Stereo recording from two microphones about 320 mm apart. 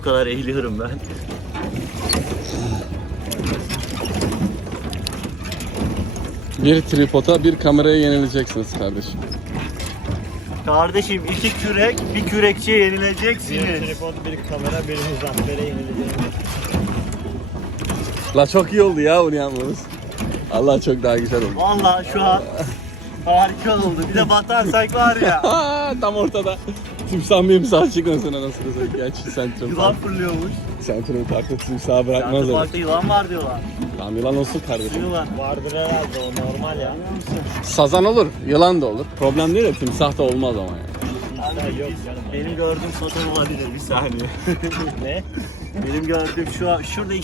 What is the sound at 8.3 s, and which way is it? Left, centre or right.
Speech, centre.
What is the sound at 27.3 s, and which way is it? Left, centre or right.
Speech, centre.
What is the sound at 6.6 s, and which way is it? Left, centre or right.
Speech, centre.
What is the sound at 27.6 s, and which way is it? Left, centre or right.
Speech, centre.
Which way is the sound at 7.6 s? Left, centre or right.
Centre.